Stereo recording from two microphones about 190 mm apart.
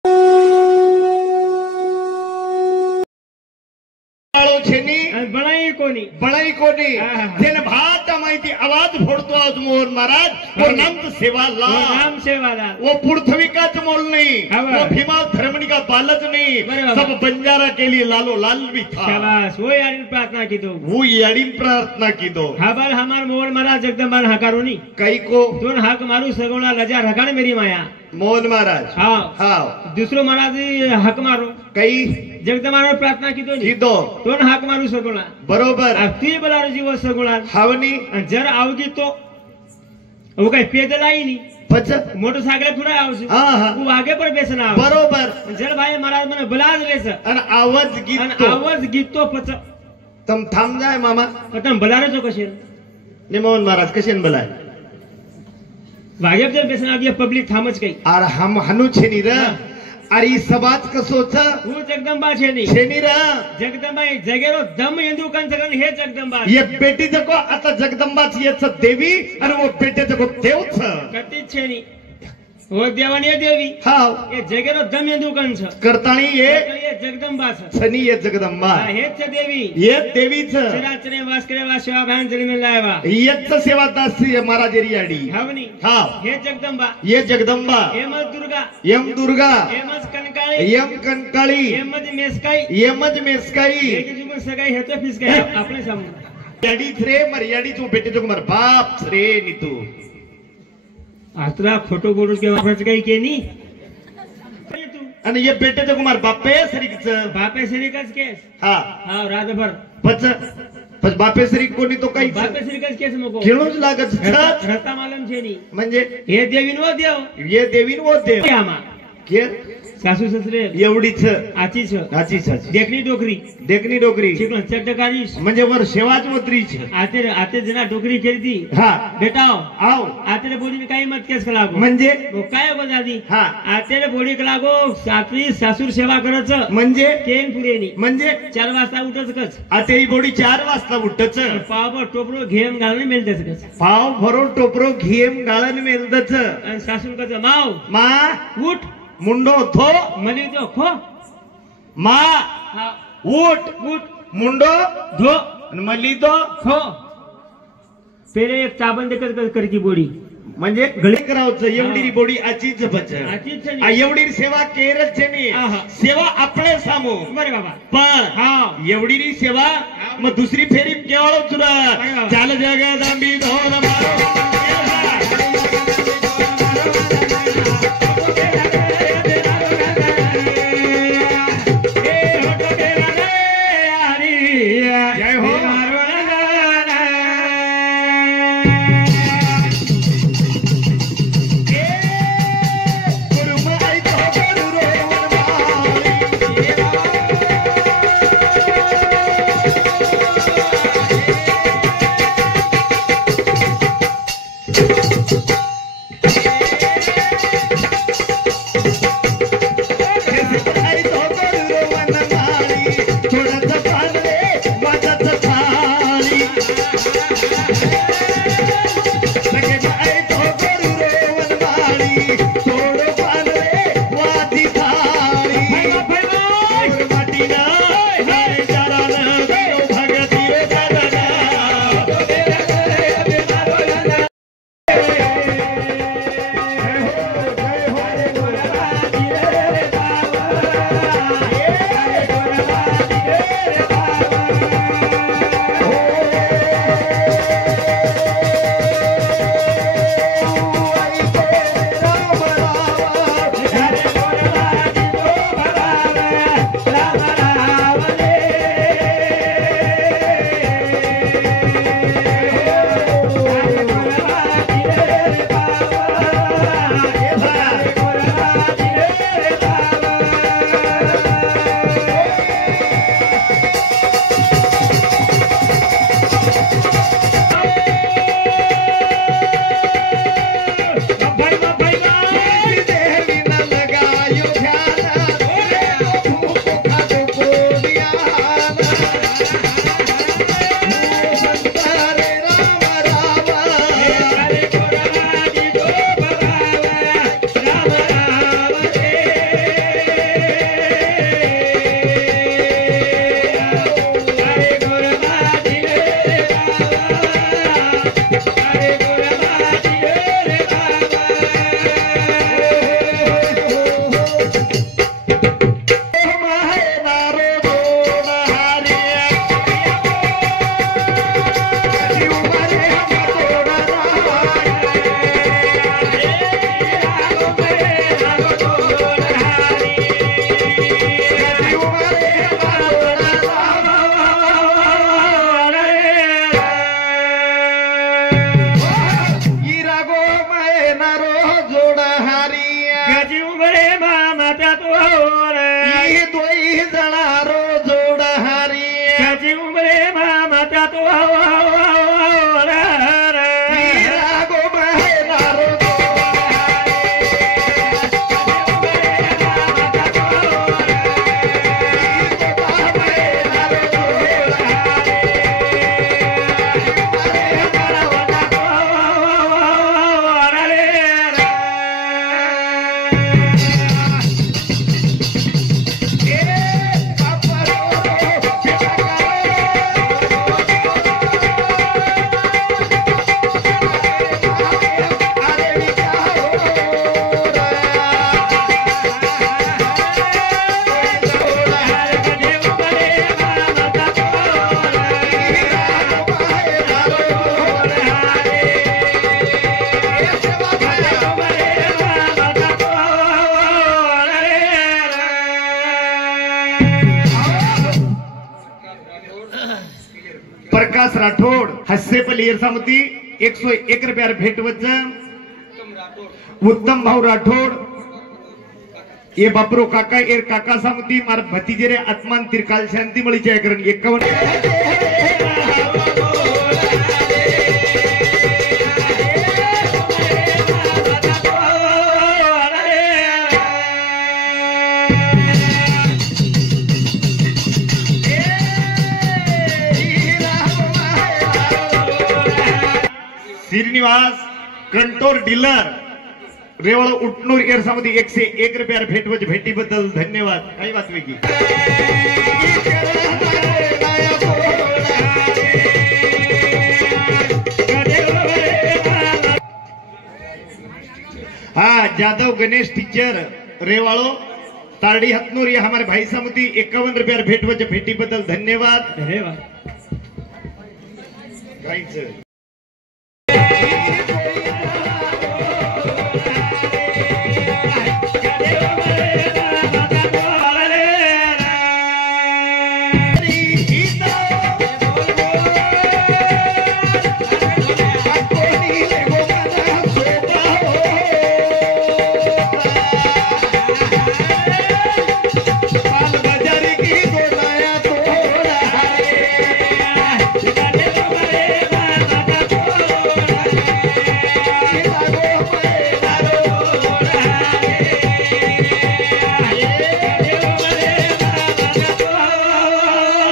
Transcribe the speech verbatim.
बणाई कोणी बणाई कोणी त्याने भात माहिती आवाज फोडतो आज मोर महाराज और नाम सेवाला नाम सेवाला वो पृथ्वीकाच मोल नहीं वो भीमा धर्मनी का बालच नहीं सब बंजारा के लिए लालो लाल भी था शाबाश वो यारी प्रार्थना की दो वो यारी प्रार्थना की दो हबर हमार मोर महाराज जगदम्बा हकारो नहीं कई को तुम हक मारू सगोला लजा रखाने मेरी माया मोहन महाराज हाँ हाँ दूसरो महाराज हक मारो कई जगदम्बा प्रार्थना की दो की दो तुम हक मारू सगोला बरोबर ती बला जीव सगोला हावनी जर आवगी तो वो काही पैदल आई नहीं पच मोटरसाइकिल थोड़ा आवशी हां हां वो आगे पर बेसना बरोबर जर भाई महाराज મને બલાજ લેશે અને આવાજ ગીત અને આવાજ ગીત તો પચ તમ થામ જાય મામા તમ બલારે તો કશે ને મોહન મહારાજ કશે ને બલાય વાગે જર બેસના આવી પબ્લિક થામ જ ગઈ અરે હમ હનુ છે ની રે अरे समाज कसो छ वो जगदंबा छे नी छे नी रा जगदंबा जगेरो दम हिंदू कंसगन हे जगदंबा ये बेटी जको आता जगदंबा छे छ देवी और वो बेटे जको देव छ कती छे नी वो देवानी देवी हां ये जगेरो दम हिंदू कन छ करताणी ये ये जगदंबा छ छनी ये जगदंबा हे छ देवी ये देवी छ चराचरे वास करे वा सेवा भान जली में लायवा ये छ सेवा दास ये महाराज एरियाडी हावनी हां हे जगदंबा ये जगदंबा हे म दुर्गा यम दुर्गा हे म यम कंकाळी यमज मेसकाई यमज मेसकाई एक जुम सगाई हेतो फिस गए अपने सामने याडी थरे मर्यादी जो बेटे जो मर बाप थरे नीतू आत्रा फोटो फोटो के वापस गई के नी तू અને ये बेटे जो कुमार बापे सरीक छ बापे सरीकच केस हां हां रातभर पच पच बापे सरीक कोणी तो काही बापे सरीकच केस मको केळोच लागत छ रता मालम छे नी म्हणजे हे देवीन वो देव ये देवीन वो देव आमा के सासू ससरे एवढी छ आची छ आची छ देखनी डोकरी देखनी डोकरी चिकन चटकारी म्हणजे वर सेवाच वत्री छ आते आते जना डोकरी केली हां बेटाओ आओ आते बोली काही मत केस लागो म्हणजे वो काय बजादी हां आते बोली लागो सासरी सासूर सेवा करच म्हणजे केन पुरेनी म्हणजे चार वाजता उठच कच आते ही बोडी चार वाजता उठच पाव टोपरो घेम घालून मेलतच कच पाव भरो टोपरो घेम घालून मेलतच आणि सासून कच माव मा उठ मुंडो थो मनी तो खो मा उठ उठ मुंडो धो मली तो खो पहिले एक चाबंद कर करकी बोडी म्हणजे गळे करावचं एवढी बोडी आचीच बच आ एवढी सेवा केरच छे नी सेवा आपले सामो बरे बाबा पण हां एवढी सेवा मग दुसरी फेरी केवळ तुला चाल जगा दांबी धोर मारो प्रकाश राठोड हस्सेपल्ली येरसामती एक सौ एक रुपया भेटवच उत्तम भाऊ राठोड ये बापरो काका एर काका सामती मार भतीजे रे आत्मान तिरकाल शांति मळी जयकरण एकावन्न श्रीनिवास कंटोर डीलर रेवळ उटनूर एरसामती एकशे एक रुपया भेटवच भेटी बद्दल धन्यवाद। काही वाचवे की हाँ जादव गणेश टीचर रेवाड़ो तारडी हतनूर ये हमारे भाई सामती इक्यावन रुपया भेटवच भेटी बद्दल धन्यवाद धन्यवाद।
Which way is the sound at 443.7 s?
55° left (ahead or behind).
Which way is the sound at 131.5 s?
50° left (ahead or behind).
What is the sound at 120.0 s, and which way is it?
A man's voice, 55° left (ahead or behind).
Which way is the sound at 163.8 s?
50° left (ahead or behind).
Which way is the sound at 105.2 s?
55° left (ahead or behind).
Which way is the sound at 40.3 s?
55° left (ahead or behind).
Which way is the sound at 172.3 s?
55° left (ahead or behind).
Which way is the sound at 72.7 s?
55° left (ahead or behind).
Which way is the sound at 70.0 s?
50° left (ahead or behind).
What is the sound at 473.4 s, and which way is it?
Music, 50° left (ahead or behind).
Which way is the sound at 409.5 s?
70° left (ahead or behind).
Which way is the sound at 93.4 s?
55° left (ahead or behind).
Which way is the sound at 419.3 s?
50° left (ahead or behind).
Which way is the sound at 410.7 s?
55° left (ahead or behind).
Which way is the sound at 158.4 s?
10° left (ahead or behind).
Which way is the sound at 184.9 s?
45° left (ahead or behind).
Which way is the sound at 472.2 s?
45° left (ahead or behind).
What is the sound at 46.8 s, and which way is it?
A man's voice, 50° left (ahead or behind).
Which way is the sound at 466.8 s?
55° left (ahead or behind).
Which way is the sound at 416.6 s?
50° left (ahead or behind).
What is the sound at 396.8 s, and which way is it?
Music, 55° left (ahead or behind).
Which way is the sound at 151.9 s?
50° left (ahead or behind).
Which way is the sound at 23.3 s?
50° left (ahead or behind).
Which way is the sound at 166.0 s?
50° left (ahead or behind).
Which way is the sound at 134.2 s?
55° left (ahead or behind).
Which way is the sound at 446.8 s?
55° left (ahead or behind).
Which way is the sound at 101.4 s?
50° left (ahead or behind).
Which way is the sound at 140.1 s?
50° left (ahead or behind).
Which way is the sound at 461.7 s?
50° left (ahead or behind).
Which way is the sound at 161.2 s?
50° left (ahead or behind).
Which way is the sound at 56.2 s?
50° left (ahead or behind).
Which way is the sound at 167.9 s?
55° left (ahead or behind).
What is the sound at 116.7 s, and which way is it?
A man's voice, 50° left (ahead or behind).